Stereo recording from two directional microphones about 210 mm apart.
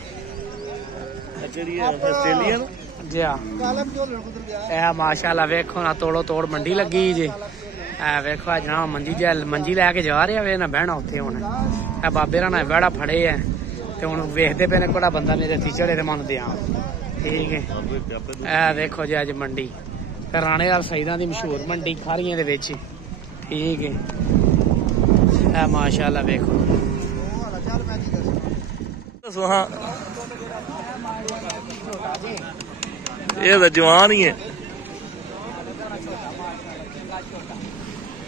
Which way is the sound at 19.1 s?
5° left (ahead or behind).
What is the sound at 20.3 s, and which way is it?
Speech, 20° left (ahead or behind).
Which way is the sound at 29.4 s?
15° left (ahead or behind).